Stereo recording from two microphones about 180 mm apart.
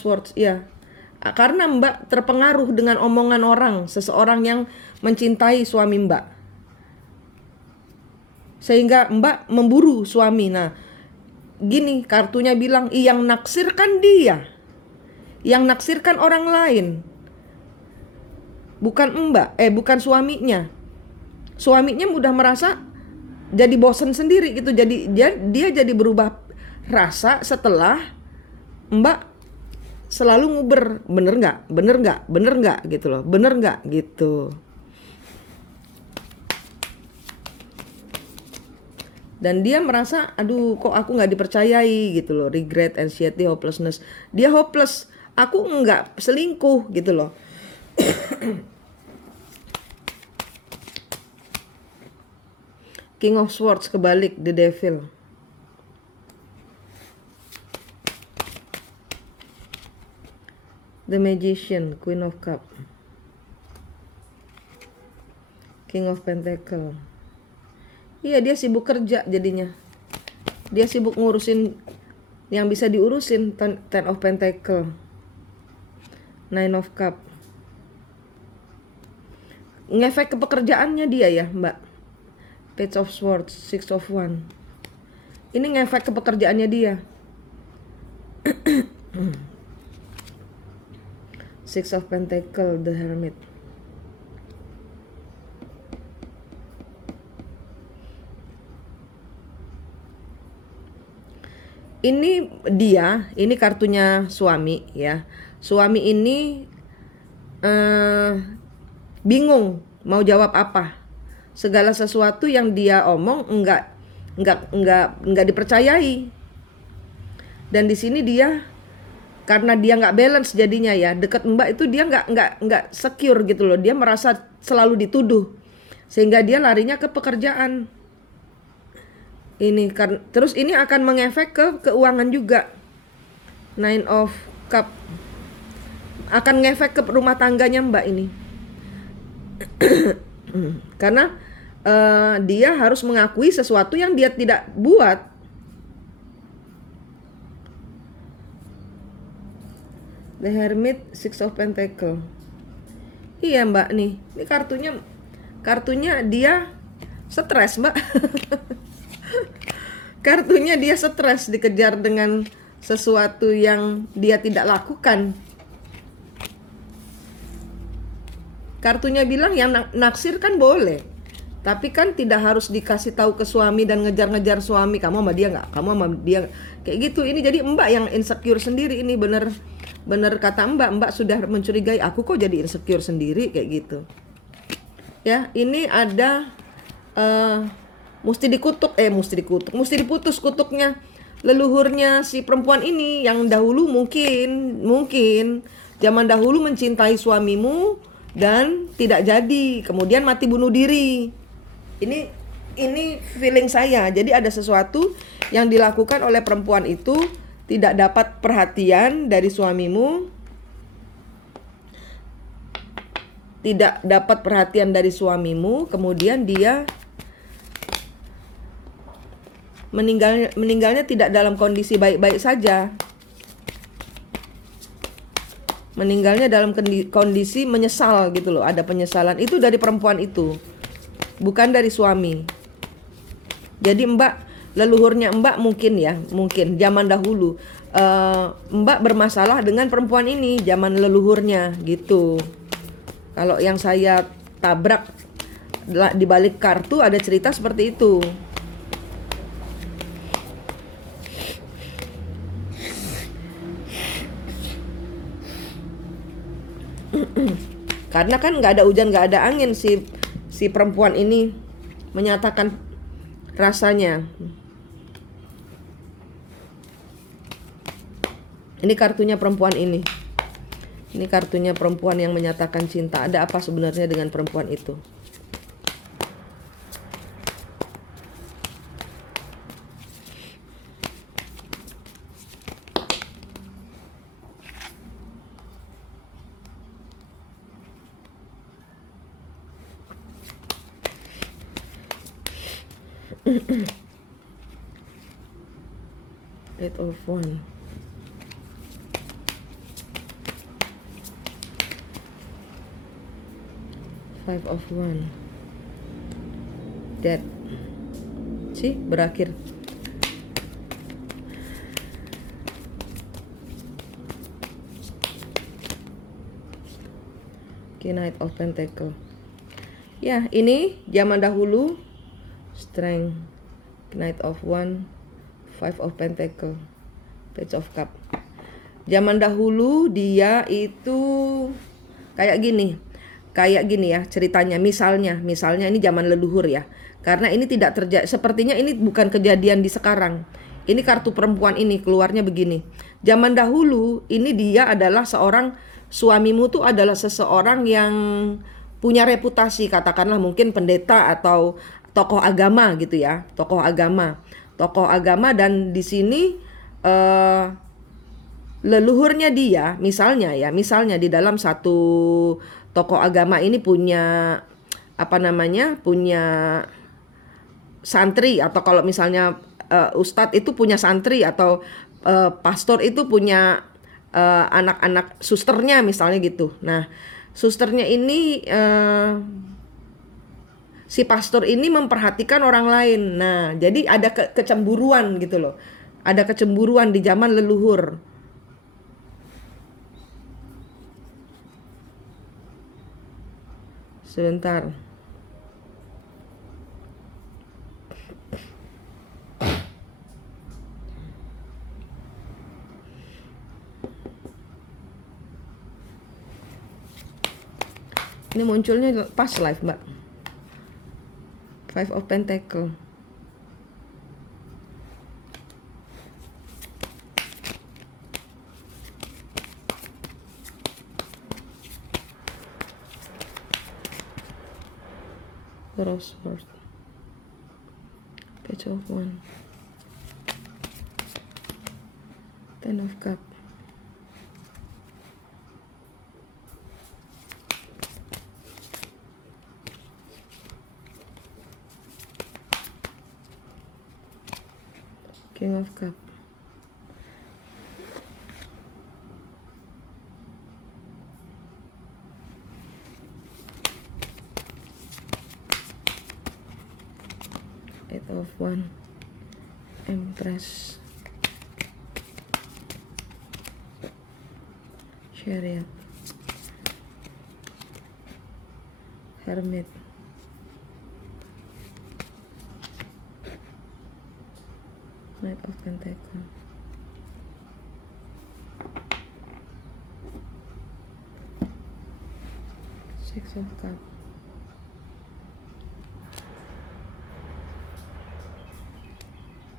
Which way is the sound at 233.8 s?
45° left (ahead or behind).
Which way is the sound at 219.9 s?
40° left (ahead or behind).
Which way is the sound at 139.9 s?
50° left (ahead or behind).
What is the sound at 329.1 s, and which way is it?
A woman's voice, 45° left (ahead or behind).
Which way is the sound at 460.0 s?
50° left (ahead or behind).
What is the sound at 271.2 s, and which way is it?
Speech, 45° left (ahead or behind).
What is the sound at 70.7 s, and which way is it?
Speech, 50° left (ahead or behind).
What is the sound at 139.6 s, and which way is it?
Cough, 55° left (ahead or behind).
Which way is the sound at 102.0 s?
45° left (ahead or behind).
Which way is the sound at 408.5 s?
45° left (ahead or behind).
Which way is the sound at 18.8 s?
45° left (ahead or behind).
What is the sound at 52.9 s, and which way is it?
Speech, 40° left (ahead or behind).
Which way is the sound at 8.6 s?
45° left (ahead or behind).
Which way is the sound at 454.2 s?
50° left (ahead or behind).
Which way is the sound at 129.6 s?
50° left (ahead or behind).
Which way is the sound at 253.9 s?
50° left (ahead or behind).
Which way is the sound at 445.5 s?
45° left (ahead or behind).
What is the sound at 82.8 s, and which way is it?
Speech, 50° left (ahead or behind).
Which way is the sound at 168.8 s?
45° left (ahead or behind).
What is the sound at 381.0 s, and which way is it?
A woman's voice, 45° left (ahead or behind).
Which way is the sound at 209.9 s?
45° left (ahead or behind).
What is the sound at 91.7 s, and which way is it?
Speech, 50° left (ahead or behind).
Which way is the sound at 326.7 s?
50° left (ahead or behind).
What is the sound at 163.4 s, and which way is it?
A woman's voice, 50° left (ahead or behind).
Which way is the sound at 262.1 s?
40° left (ahead or behind).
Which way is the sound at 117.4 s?
50° left (ahead or behind).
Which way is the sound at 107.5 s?
55° left (ahead or behind).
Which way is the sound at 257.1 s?
40° left (ahead or behind).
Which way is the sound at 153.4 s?
50° left (ahead or behind).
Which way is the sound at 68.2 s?
45° left (ahead or behind).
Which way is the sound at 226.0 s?
45° left (ahead or behind).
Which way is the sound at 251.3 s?
45° left (ahead or behind).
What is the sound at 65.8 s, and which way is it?
Speech, 45° left (ahead or behind).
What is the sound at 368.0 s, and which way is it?
Speech, 45° left (ahead or behind).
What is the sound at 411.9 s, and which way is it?
Speech, 50° left (ahead or behind).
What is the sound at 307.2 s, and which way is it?
A woman's voice, 45° left (ahead or behind).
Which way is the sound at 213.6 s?
35° left (ahead or behind).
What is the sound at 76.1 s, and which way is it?
Speech, 50° left (ahead or behind).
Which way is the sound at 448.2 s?
85° left.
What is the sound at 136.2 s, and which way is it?
Speech, 55° left (ahead or behind).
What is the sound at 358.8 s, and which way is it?
Speech, 45° left (ahead or behind).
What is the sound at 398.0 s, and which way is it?
Beatboxing, 45° left (ahead or behind).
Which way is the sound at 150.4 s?
55° left (ahead or behind).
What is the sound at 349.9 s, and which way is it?
Speech, 40° left (ahead or behind).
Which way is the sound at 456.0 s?
50° left (ahead or behind).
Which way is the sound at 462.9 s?
50° left (ahead or behind).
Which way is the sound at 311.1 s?
45° left (ahead or behind).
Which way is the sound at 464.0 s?
70° left (ahead or behind).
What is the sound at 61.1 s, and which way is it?
Speech, 50° left (ahead or behind).